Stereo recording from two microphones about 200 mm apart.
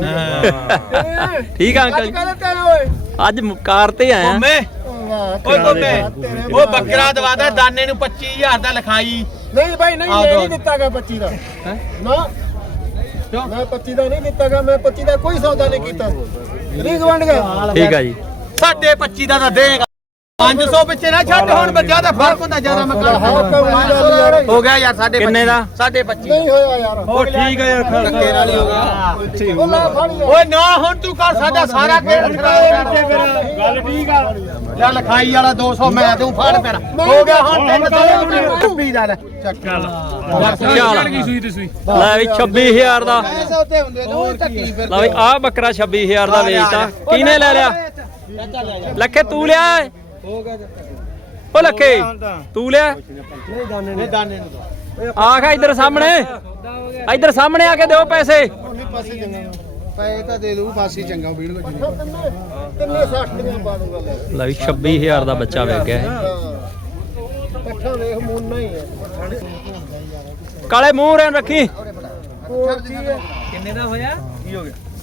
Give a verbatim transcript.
ਠੀਕ ਆ ਅੰਕਲ ਅੱਜ ਕਾਰ ਤੇ ਆਇਆ ਓਏ ਕੋਮੇ ਉਹ ਬੱਕਰਾ ਦਵਾਦਾ ਦਾਨੇ ਨੂੰ ਪੱਚੀ ਹਜ਼ਾਰ ਦਾ ਲਿਖਾਈ ਨਹੀਂ ਭਾਈ ਨਹੀਂ ਇਹ ਨਹੀਂ ਦਿੱਤਾਗਾ ਪੱਚੀ ਦਾ ਹੈ ਨਾ ਮੈਂ ਪੱਚੀ ਦਾ ਨਹੀਂ ਦਿੱਤਾਗਾ ਮੈਂ ਪੱਚੀ ਦਾ ਕੋਈ ਸੌਦਾ ਨਹੀਂ ਕੀਤਾ ਨਹੀਂ ਗਵੰਡ ਗਿਆ ਠੀਕ ਆ ਜੀ ਸਾਢੇ ਪੱਚੀ ਦਾ ਤਾਂ ਦੇਗਾ ਪੰਜ ਸੌ ਪਿੱਛੇ ਨਾ ਛੱਡ ਹੁਣ ਬੱਜਾ ਦਾ ਫਰਕ ਹੁੰਦਾ ਜਿਆਦਾ ਮੈਂ ਕਰ ਹੋ ਗਿਆ ਯਾਰ ਸਾਢੇ ਕਿੰਨੇ ਦਾ ਸਾਢੇ ਪੱਚੀ ਨਹੀਂ ਹੋਇਆ ਯਾਰ ਉਹ ਠੀਕ ਹੈ ਯਾਰ ਧੱਕੇ ਨਾਲ ਹੀ ਹੋਗਾ ਓਏ ਨਾ ਹੁਣ ਤੂੰ ਕਰ ਸਾਡਾ ਸਾਰਾ ਖੇਡ ਖਰਾਬ ਗੱਲ ਠੀਕ ਆ ਯਾਰ ਲਿਖਾਈ ਵਾਲਾ ਦੋ ਸੌ ਮੈਂ ਤੂੰ ਫੜ ਮੇਰਾ ਹੋ ਗਿਆ ਹੁਣ ਤਿੰਨ ਵੀਹ ਦਾ ਚੱਕਲ ਚੱਲ ਗਈ ਸੂਈ ਤੇ ਸੂਈ ਲੈ ਵੀ ਛੱਬੀ ਹਜ਼ਾਰ ਦਾ ਲੈ ਵੀ ਆ ਬੱਕਰਾ ਛੱਬੀ ਹਜ਼ਾਰ ਦਾ ਵੇਚਤਾ ਕਿਹਨੇ ਲੈ ਲਿਆ ਲੱਖੇ ਤੂੰ ਲਿਆ ਓ ਲੱਖੇ ਤੂੰ ਲਿਆ ਨਹੀਂ ਦਾਨੇ ਨਹੀਂ ਦਾਨੇ ਨੂੰ ਆਖ ਇੱਧਰ ਸਾਹਮਣੇ ਇੱਧਰ ਸਾਹਮਣੇ ਆ ਕੇ ਦਿਓ ਪੈਸੇ ਪੈਸੇ ਤਾਂ ਦੇ ਦੂ ਫਾਸੀ ਚੰਗਾ ਵੀਡੀਓ ਕਿੰਨੇ ਸੱਠ ਦੀਆਂ ਪਾ ਦੂੰਗਾ ਲੈ ਵੀ ਛੱਬੀ ਹਜ਼ਾਰ ਦਾ ਬੱਚਾ ਵੇਚ ਗਿਆ ਪੱਠਾ ਵੇਖ ਮੂੰਹ ਨਹੀਂ ਹੈ ਕਾਲੇ ਮੂੰਹ ਰਹਿਣ ਰੱਖੀ ਕਿੰਨੇ ਦਾ ਹੋਇਆ ਕੀ ਹੋ ਗਿਆ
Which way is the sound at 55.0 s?
10° right (ahead or behind).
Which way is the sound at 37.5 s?
30° right (ahead or behind).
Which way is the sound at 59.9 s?
50° right (ahead or behind).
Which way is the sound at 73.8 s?
50° left (ahead or behind).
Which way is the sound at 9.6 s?
10° right (ahead or behind).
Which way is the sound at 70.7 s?
Centre (ahead or behind).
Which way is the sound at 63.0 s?
5° left (ahead or behind).